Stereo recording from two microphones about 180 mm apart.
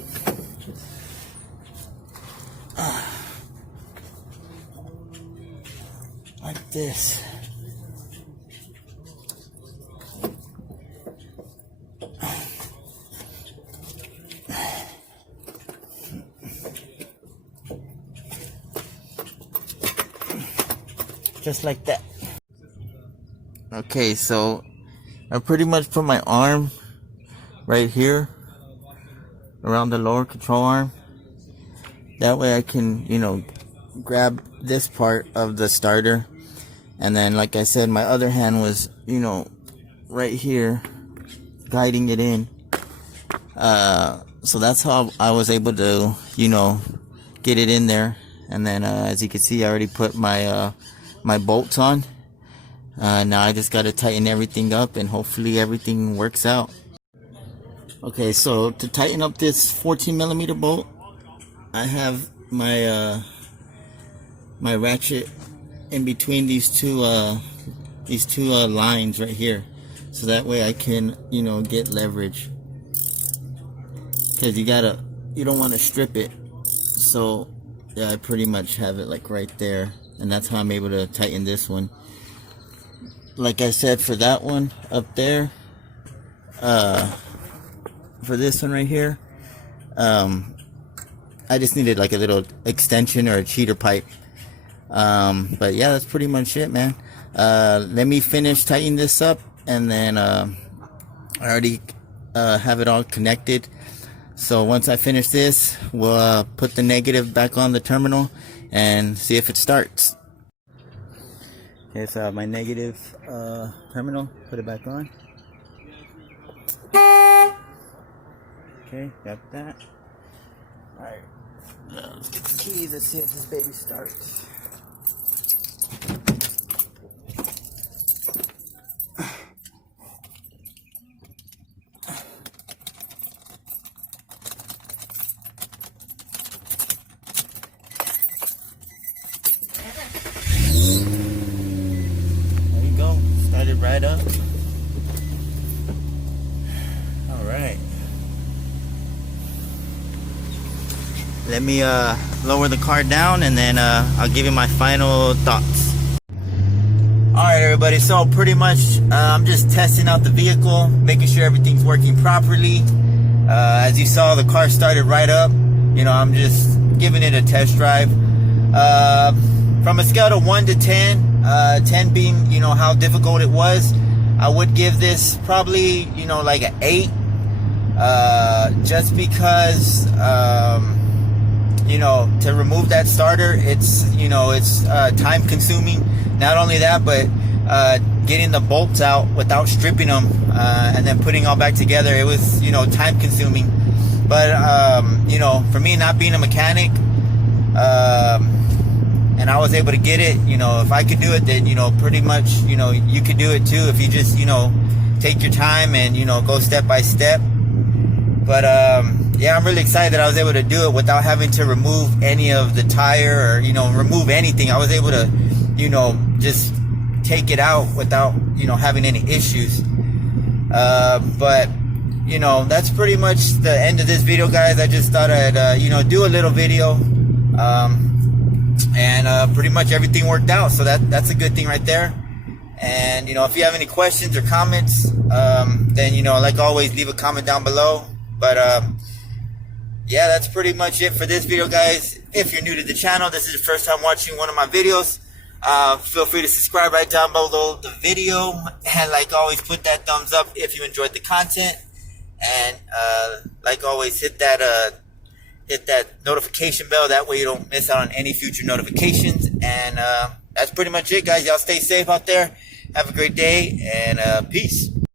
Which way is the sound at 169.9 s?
15° right (ahead or behind).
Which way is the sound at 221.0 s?
20° right (ahead or behind).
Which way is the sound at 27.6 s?
30° right (ahead or behind).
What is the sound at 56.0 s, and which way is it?
Speech, 30° left (ahead or behind).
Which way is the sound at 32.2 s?
25° left (ahead or behind).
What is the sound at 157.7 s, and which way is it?
Music, 20° right (ahead or behind).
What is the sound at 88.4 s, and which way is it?
Speech, 55° left (ahead or behind).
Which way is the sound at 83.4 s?
15° left (ahead or behind).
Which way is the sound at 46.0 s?
55° left (ahead or behind).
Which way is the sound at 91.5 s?
55° left (ahead or behind).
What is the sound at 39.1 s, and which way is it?
Speech, centre (ahead or behind).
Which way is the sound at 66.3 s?
90° right.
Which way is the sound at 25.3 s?
15° right (ahead or behind).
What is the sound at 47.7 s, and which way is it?
Speech, 20° left (ahead or behind).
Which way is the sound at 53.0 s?
30° left (ahead or behind).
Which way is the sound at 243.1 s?
15° right (ahead or behind).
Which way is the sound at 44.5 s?
40° left (ahead or behind).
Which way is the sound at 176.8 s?
15° right (ahead or behind).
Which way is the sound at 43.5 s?
45° left (ahead or behind).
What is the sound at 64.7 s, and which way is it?
A man's voice, 80° right.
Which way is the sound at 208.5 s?
20° right (ahead or behind).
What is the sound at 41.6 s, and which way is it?
A man's voice, 20° right (ahead or behind).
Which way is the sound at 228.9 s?
15° right (ahead or behind).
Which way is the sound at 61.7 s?
85° right.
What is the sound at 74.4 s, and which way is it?
Speech, 90° right.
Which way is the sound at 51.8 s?
25° left (ahead or behind).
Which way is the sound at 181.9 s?
20° right (ahead or behind).